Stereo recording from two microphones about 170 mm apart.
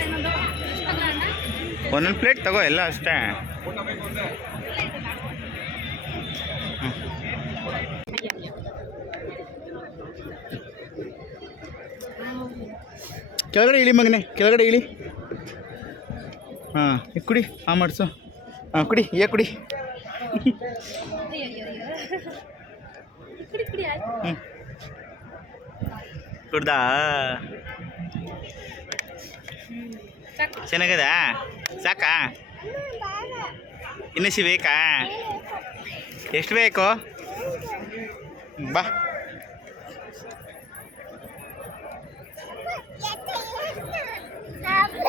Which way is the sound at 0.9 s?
30° left (ahead or behind).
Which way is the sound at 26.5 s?
Centre (ahead or behind).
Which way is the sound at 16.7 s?
80° left.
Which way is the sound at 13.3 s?
30° left (ahead or behind).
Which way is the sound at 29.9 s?
70° right (ahead or behind).